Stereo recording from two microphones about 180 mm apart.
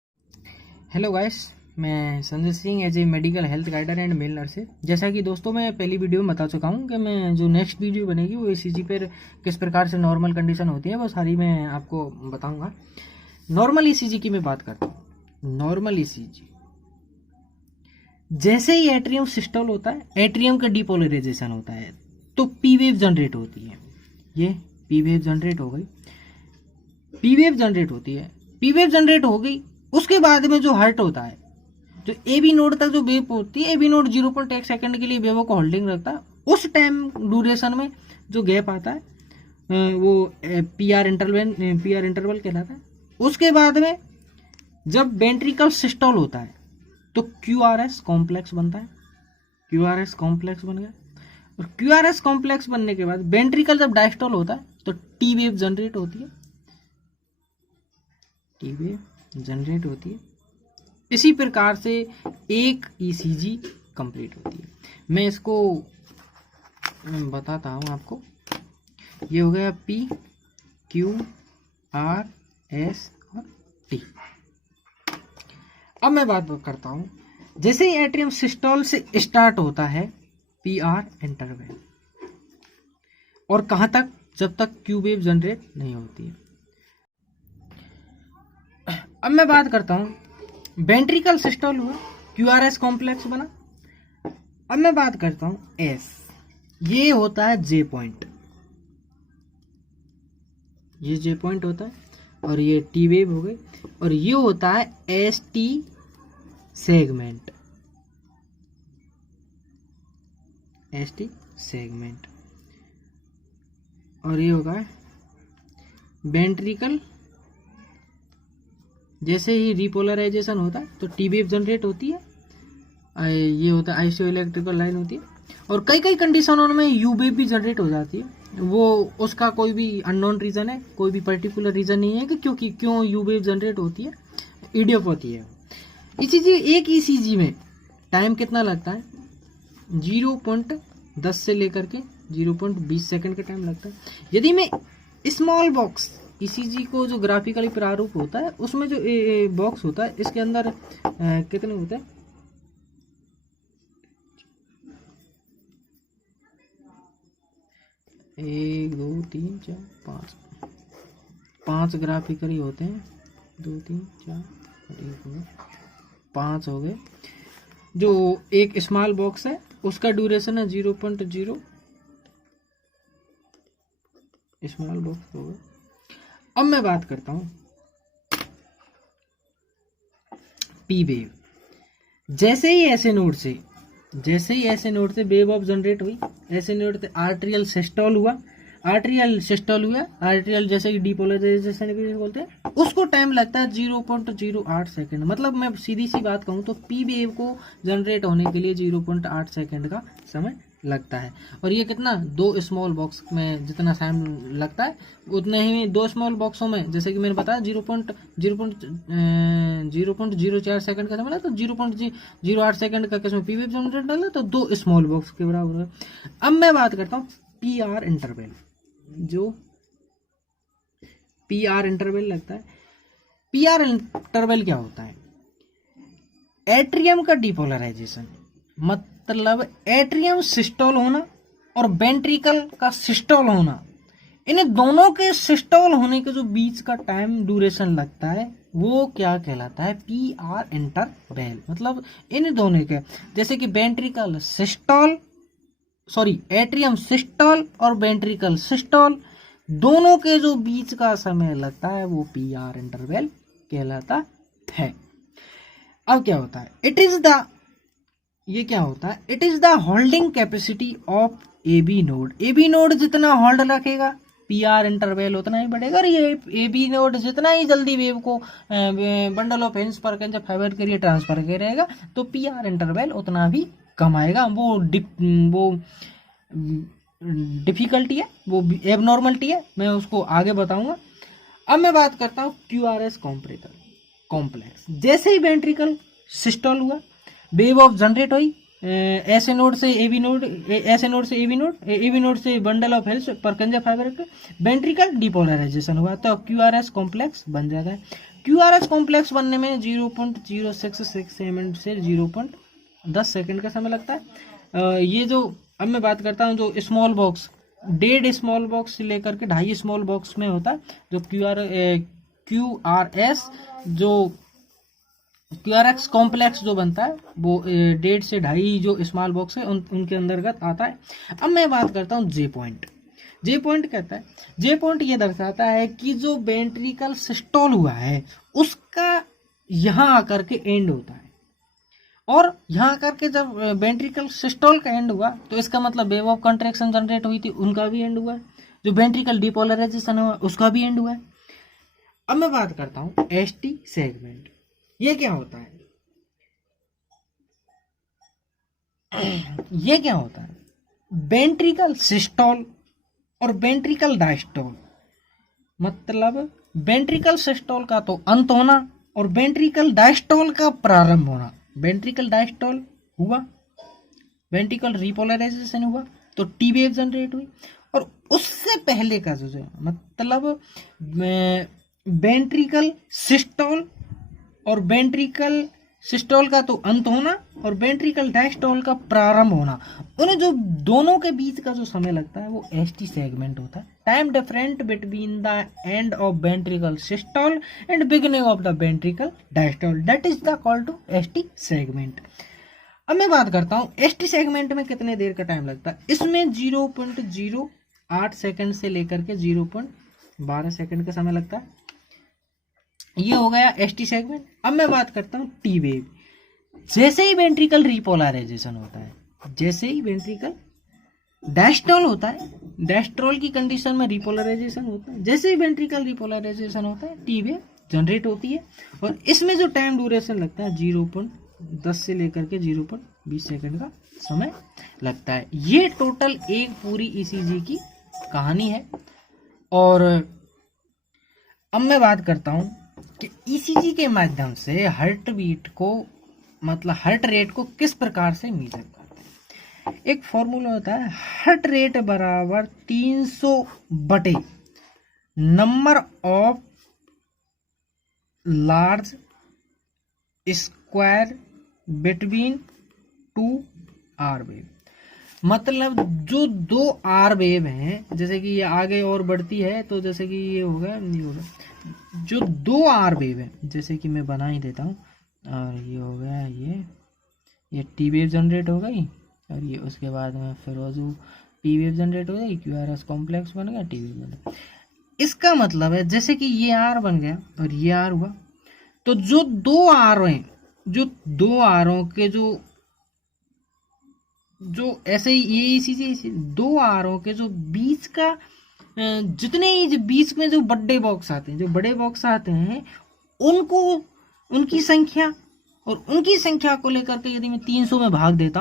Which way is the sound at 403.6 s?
35° left (ahead or behind).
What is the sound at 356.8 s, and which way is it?
Speech, 35° left (ahead or behind).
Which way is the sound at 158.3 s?
30° left (ahead or behind).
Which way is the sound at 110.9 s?
30° left (ahead or behind).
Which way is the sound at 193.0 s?
30° left (ahead or behind).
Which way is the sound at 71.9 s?
45° left (ahead or behind).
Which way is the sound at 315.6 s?
25° left (ahead or behind).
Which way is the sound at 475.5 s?
50° left (ahead or behind).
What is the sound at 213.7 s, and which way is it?
A woman's voice, 30° left (ahead or behind).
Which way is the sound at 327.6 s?
35° left (ahead or behind).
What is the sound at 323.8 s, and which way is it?
Speech, 35° left (ahead or behind).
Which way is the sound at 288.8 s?
40° left (ahead or behind).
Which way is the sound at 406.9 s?
30° left (ahead or behind).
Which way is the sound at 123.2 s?
25° left (ahead or behind).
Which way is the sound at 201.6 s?
30° left (ahead or behind).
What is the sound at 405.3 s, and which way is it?
Speech, 45° left (ahead or behind).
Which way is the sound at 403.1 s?
25° left (ahead or behind).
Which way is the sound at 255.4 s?
30° left (ahead or behind).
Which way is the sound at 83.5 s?
35° left (ahead or behind).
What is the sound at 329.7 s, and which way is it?
Speech, 30° left (ahead or behind).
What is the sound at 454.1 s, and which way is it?
A man's voice, 40° left (ahead or behind).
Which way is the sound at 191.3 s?
50° left (ahead or behind).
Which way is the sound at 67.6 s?
30° left (ahead or behind).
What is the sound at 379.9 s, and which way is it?
A woman's voice, 30° left (ahead or behind).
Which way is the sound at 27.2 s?
40° left (ahead or behind).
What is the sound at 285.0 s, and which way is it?
A woman's voice, 50° left (ahead or behind).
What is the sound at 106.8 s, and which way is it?
Speech, 30° left (ahead or behind).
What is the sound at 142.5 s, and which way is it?
Speech, 25° left (ahead or behind).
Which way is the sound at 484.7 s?
45° left (ahead or behind).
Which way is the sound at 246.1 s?
25° left (ahead or behind).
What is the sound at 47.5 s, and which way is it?
Speech, 35° left (ahead or behind).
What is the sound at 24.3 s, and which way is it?
Speech, 35° left (ahead or behind).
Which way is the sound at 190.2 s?
30° left (ahead or behind).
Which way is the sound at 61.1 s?
30° left (ahead or behind).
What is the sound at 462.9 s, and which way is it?
Speech, 50° left (ahead or behind).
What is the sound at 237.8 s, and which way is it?
Speech, 25° left (ahead or behind).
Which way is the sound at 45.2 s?
35° left (ahead or behind).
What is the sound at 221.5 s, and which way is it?
Speech, 50° left (ahead or behind).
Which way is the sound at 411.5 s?
35° left (ahead or behind).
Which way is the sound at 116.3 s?
30° left (ahead or behind).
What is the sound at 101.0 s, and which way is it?
Speech, 30° left (ahead or behind).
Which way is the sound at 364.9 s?
40° left (ahead or behind).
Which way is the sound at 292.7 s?
40° left (ahead or behind).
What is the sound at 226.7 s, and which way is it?
A woman's voice, 25° left (ahead or behind).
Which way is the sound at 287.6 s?
35° left (ahead or behind).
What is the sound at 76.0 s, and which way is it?
Speech, 30° left (ahead or behind).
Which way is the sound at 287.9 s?
25° left (ahead or behind).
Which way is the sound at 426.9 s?
45° left (ahead or behind).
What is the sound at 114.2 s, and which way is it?
A man's voice, 35° left (ahead or behind).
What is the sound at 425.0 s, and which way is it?
A woman's voice, 35° left (ahead or behind).